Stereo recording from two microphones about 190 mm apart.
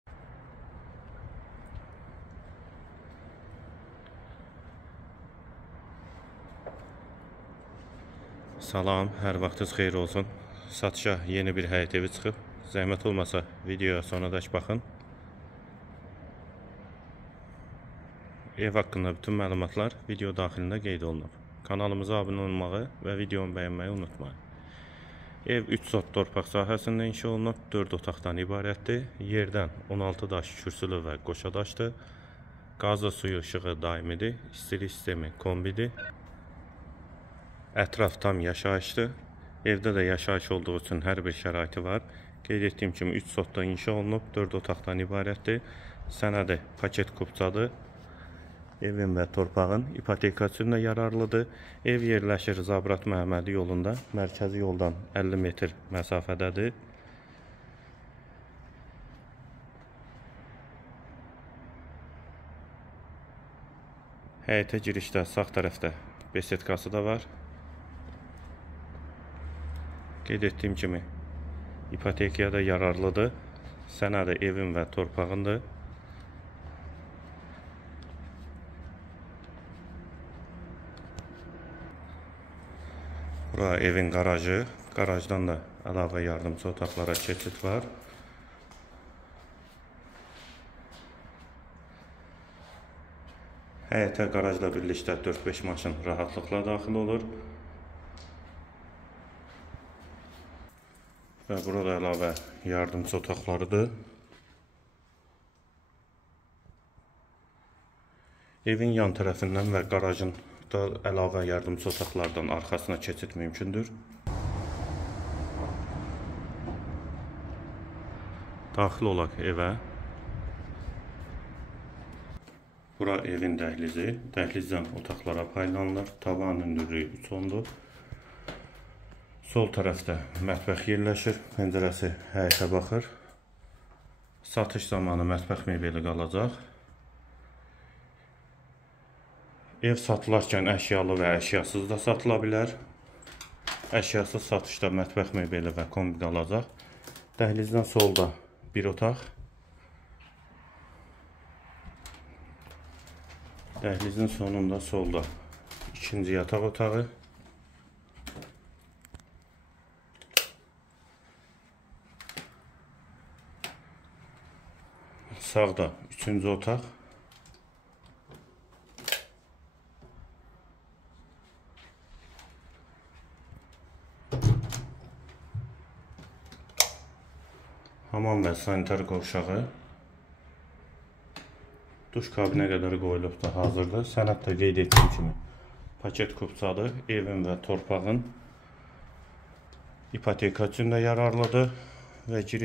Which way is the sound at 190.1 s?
Centre (ahead or behind).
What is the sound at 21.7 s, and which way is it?
Speech, centre (ahead or behind).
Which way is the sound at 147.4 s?
15° left (ahead or behind).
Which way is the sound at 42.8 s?
5° right (ahead or behind).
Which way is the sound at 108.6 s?
Centre (ahead or behind).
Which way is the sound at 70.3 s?
5° right (ahead or behind).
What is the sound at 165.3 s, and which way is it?
Speech, centre (ahead or behind).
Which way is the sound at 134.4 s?
5° right (ahead or behind).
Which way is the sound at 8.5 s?
Centre (ahead or behind).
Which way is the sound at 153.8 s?
5° left (ahead or behind).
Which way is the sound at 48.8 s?
15° right (ahead or behind).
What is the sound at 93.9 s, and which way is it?
Speech, centre (ahead or behind).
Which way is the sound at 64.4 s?
Centre (ahead or behind).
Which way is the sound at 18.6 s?
Centre (ahead or behind).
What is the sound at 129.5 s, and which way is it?
Speech, 10° right (ahead or behind).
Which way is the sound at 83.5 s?
5° right (ahead or behind).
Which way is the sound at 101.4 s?
5° right (ahead or behind).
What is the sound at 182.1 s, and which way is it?
Speech, 5° left (ahead or behind).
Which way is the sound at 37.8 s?
5° right (ahead or behind).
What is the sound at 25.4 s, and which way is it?
Speech, 5° right (ahead or behind).